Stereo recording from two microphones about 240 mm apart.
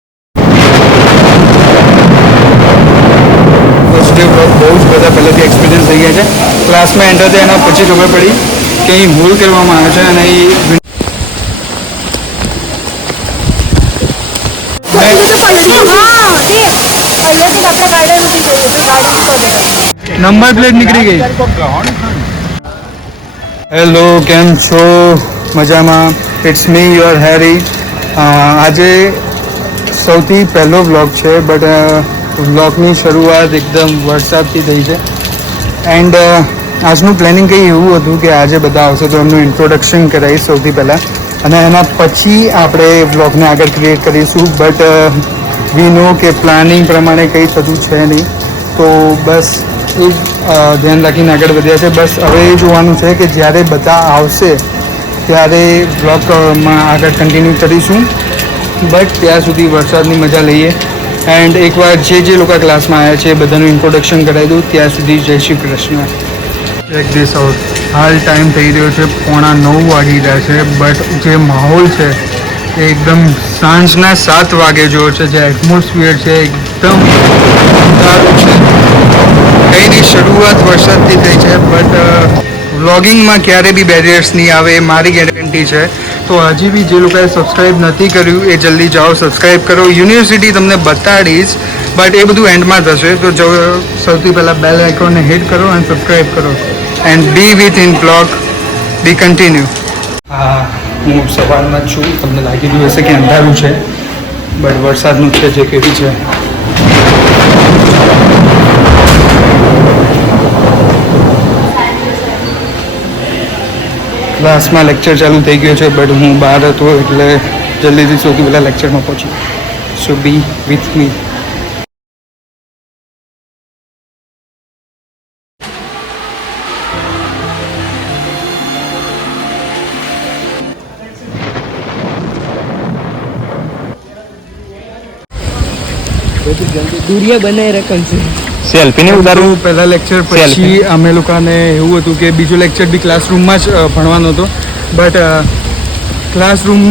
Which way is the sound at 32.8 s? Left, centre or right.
Centre.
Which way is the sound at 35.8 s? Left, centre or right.
Centre.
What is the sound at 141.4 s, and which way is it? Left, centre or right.
Speech, centre.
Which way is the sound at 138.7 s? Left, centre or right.
Centre.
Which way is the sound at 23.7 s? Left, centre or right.
Centre.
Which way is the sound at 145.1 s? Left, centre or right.
Centre.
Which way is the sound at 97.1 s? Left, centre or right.
Centre.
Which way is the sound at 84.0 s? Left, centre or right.
Centre.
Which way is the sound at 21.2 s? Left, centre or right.
Centre.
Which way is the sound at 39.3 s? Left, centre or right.
Centre.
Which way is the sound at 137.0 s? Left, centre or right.
Right.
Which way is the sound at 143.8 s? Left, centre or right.
Centre.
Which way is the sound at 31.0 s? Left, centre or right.
Centre.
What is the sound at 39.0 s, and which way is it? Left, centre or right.
Speech, centre.